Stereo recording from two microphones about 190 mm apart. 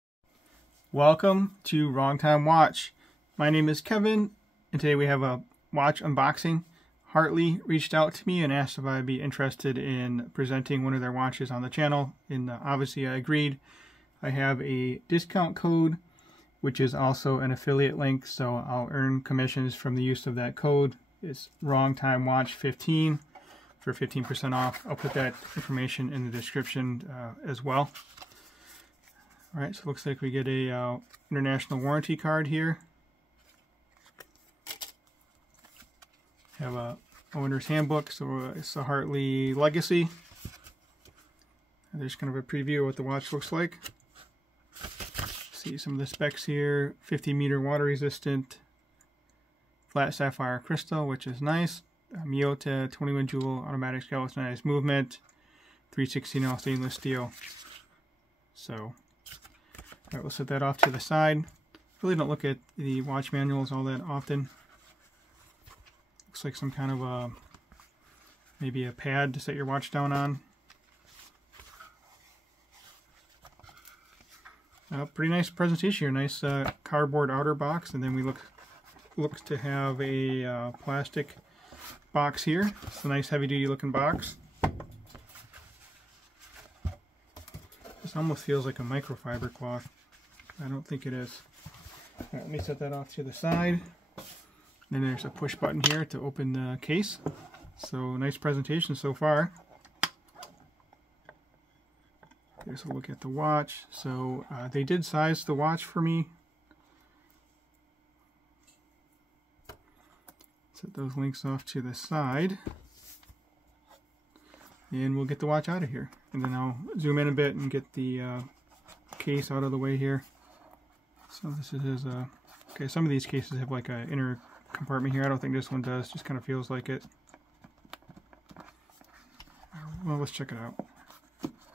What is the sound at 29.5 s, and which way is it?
Speech, centre (ahead or behind).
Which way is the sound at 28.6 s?
Centre (ahead or behind).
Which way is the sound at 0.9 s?
5° left (ahead or behind).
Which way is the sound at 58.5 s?
Centre (ahead or behind).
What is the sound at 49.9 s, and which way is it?
Speech, centre (ahead or behind).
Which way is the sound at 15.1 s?
20° left (ahead or behind).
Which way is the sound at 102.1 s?
5° right (ahead or behind).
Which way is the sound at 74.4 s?
5° right (ahead or behind).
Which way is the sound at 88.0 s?
5° left (ahead or behind).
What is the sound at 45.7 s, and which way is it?
Speech, 5° right (ahead or behind).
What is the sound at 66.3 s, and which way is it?
Speech, centre (ahead or behind).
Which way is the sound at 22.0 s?
30° left (ahead or behind).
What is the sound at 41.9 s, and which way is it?
Speech, centre (ahead or behind).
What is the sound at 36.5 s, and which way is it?
Speech, 5° right (ahead or behind).